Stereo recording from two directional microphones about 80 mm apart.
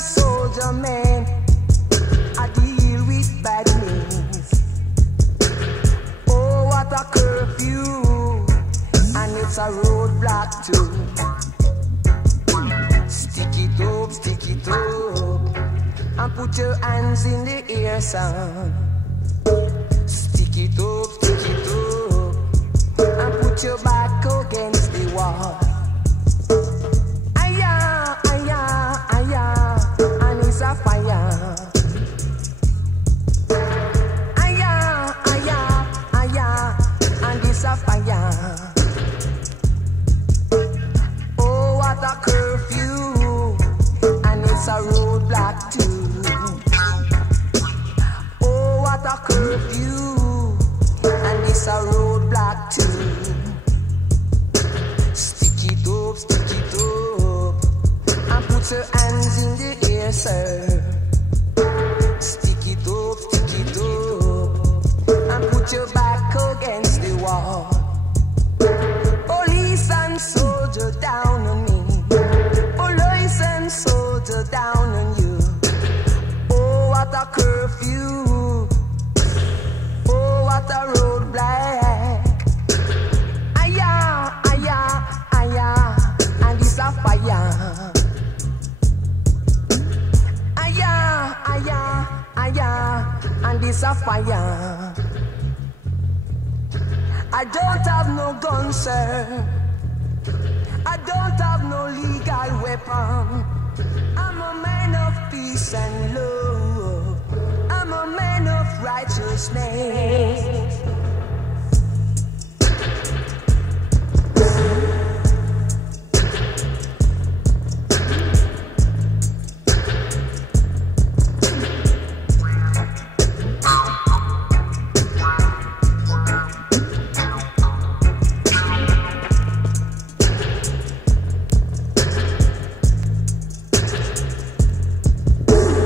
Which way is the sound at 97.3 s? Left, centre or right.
Left.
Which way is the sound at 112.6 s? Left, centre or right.
Left.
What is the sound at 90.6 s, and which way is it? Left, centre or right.
Music, left.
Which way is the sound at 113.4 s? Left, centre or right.
Left.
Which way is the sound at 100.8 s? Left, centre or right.
Left.